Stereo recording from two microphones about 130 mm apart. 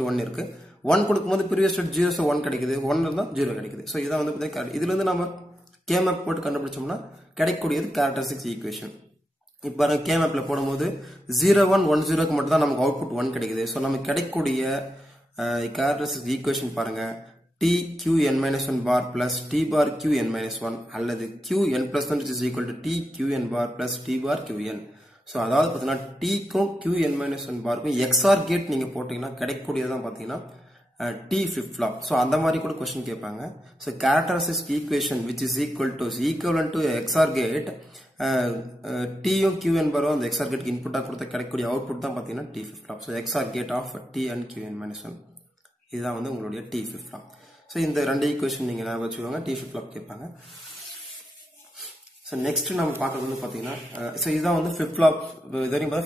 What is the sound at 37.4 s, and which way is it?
Speech, centre (ahead or behind).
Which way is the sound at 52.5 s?
Centre (ahead or behind).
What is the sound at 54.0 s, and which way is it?
Speech, centre (ahead or behind).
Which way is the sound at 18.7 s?
Centre (ahead or behind).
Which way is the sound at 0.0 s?
Centre (ahead or behind).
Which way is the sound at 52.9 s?
15° right (ahead or behind).